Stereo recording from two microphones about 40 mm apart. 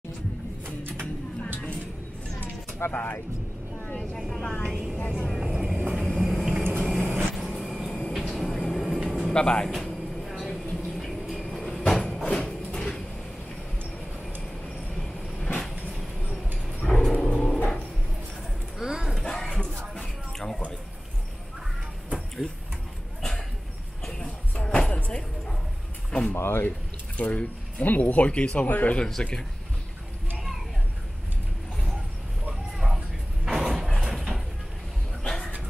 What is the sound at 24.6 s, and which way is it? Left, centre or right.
Music, centre.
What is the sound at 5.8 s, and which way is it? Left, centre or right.
Train, right.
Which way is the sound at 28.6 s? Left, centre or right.
Left.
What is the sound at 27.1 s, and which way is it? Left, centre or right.
Speech, left.